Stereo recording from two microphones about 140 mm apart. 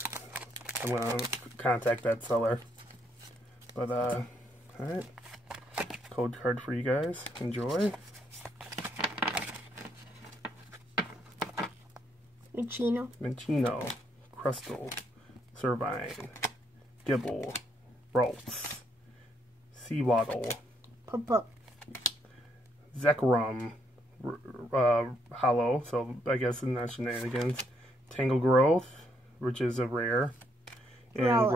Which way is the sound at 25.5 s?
5° left (ahead or behind).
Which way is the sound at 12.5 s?
15° right (ahead or behind).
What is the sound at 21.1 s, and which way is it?
Speech, 20° right (ahead or behind).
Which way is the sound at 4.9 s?
5° right (ahead or behind).